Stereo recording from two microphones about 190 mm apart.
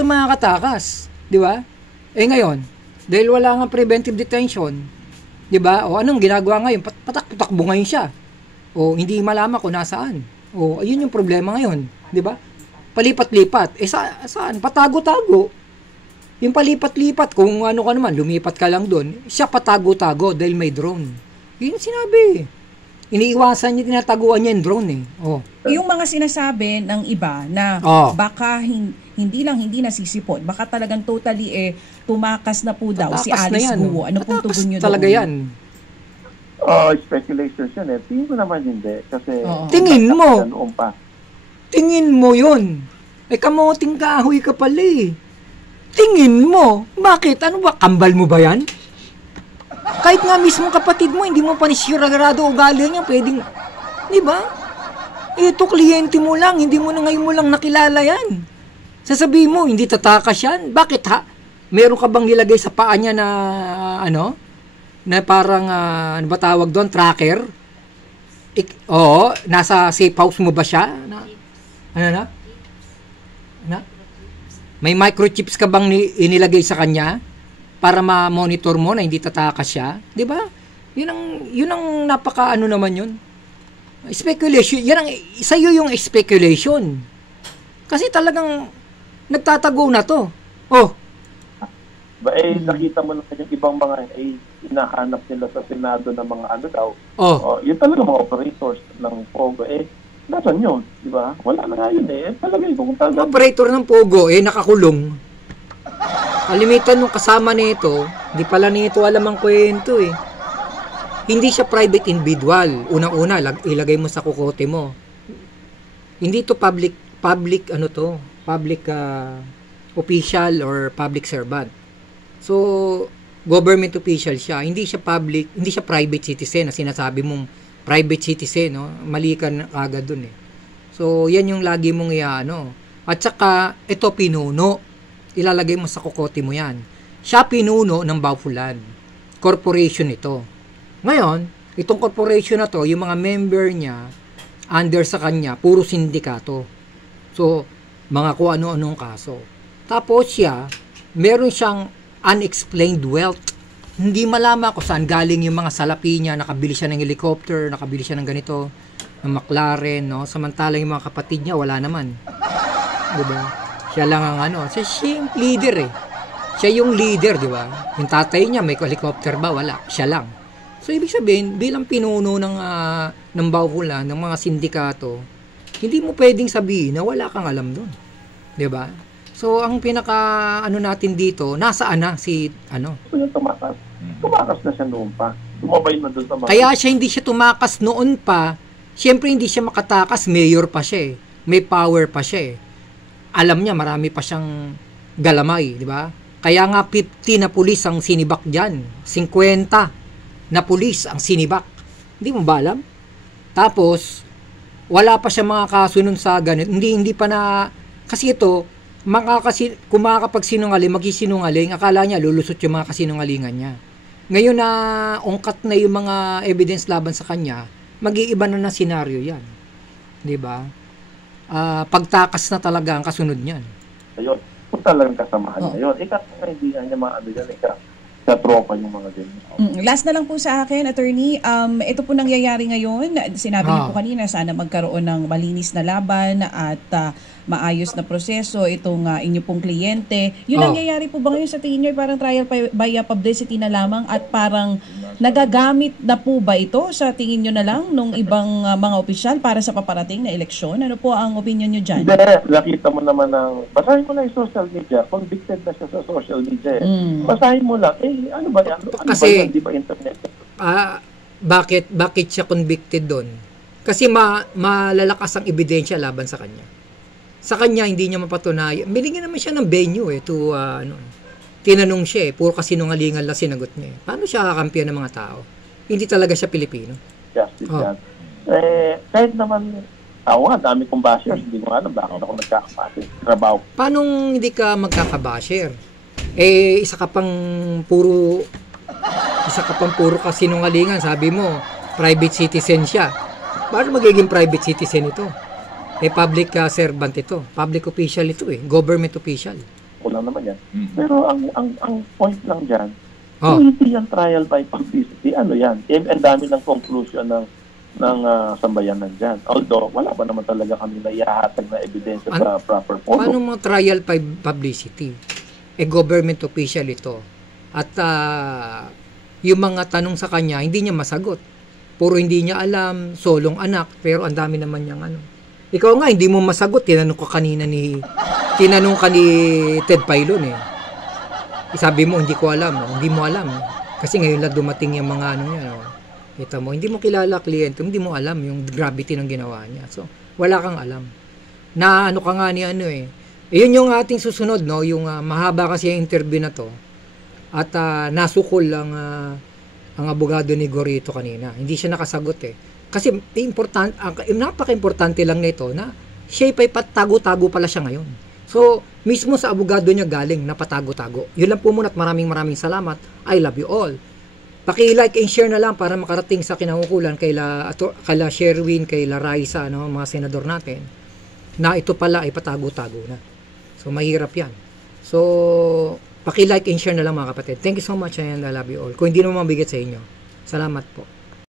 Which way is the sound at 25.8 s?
15° right (ahead or behind).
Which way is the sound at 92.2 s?
20° right (ahead or behind).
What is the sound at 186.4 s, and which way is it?
Speech, centre (ahead or behind).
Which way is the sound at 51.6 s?
Centre (ahead or behind).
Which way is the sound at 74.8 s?
Centre (ahead or behind).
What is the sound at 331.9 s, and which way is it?
Speech, 25° right (ahead or behind).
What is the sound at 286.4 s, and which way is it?
Speech, 15° right (ahead or behind).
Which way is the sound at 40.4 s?
20° right (ahead or behind).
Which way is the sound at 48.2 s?
15° right (ahead or behind).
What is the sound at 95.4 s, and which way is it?
Speech, 25° right (ahead or behind).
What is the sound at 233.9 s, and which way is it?
Speech, 20° right (ahead or behind).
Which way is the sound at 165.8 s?
20° right (ahead or behind).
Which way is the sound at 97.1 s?
5° left (ahead or behind).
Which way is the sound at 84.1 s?
5° right (ahead or behind).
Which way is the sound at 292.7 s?
20° right (ahead or behind).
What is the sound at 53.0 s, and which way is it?
Fowl, 15° right (ahead or behind).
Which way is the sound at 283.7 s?
5° right (ahead or behind).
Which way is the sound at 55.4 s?
Centre (ahead or behind).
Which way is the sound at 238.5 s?
20° right (ahead or behind).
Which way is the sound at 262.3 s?
5° right (ahead or behind).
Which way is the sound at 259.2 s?
10° right (ahead or behind).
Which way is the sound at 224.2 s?
20° right (ahead or behind).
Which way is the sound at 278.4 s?
25° right (ahead or behind).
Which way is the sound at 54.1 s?
5° right (ahead or behind).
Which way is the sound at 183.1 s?
20° right (ahead or behind).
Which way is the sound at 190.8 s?
5° right (ahead or behind).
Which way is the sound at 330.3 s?
25° right (ahead or behind).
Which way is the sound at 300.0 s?
30° right (ahead or behind).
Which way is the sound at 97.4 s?
20° right (ahead or behind).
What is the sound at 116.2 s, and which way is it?
Speech, 5° right (ahead or behind).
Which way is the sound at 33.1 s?
Centre (ahead or behind).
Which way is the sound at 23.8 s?
10° right (ahead or behind).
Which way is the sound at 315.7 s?
5° right (ahead or behind).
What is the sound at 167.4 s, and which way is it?
Speech, 15° right (ahead or behind).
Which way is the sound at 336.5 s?
5° right (ahead or behind).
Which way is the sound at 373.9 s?
10° right (ahead or behind).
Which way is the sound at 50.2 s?
20° right (ahead or behind).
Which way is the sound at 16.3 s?
10° right (ahead or behind).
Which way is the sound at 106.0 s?
20° right (ahead or behind).